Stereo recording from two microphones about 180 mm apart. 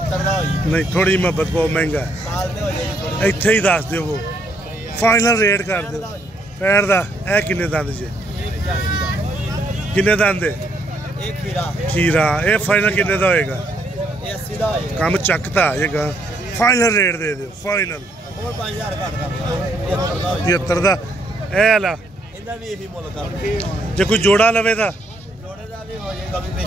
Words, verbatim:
नहीं थोड़ी मोहब्बत बहुत महंगा है इत्थे ही दस दो फाइनल रेट कर दो पैर का है किन्ने दंद जे किन्ने दंद खीरा ये फाइनल किन्ने का होएगा काम चकता है फाइनल रेट दे दो फाइनल पचहत्तर का है ला जे कोई जोड़ा लवे था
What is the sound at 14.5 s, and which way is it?
Speech, 10° left (ahead or behind).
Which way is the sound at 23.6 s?
5° left (ahead or behind).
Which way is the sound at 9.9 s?
5° left (ahead or behind).